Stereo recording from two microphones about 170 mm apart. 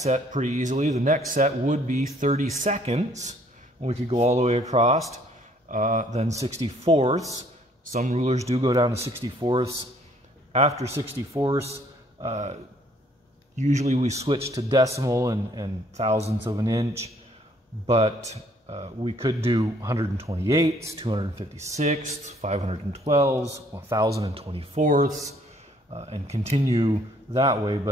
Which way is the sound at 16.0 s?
35° right (ahead or behind).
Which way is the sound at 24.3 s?
35° right (ahead or behind).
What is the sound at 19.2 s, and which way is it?
A man's voice, 15° right (ahead or behind).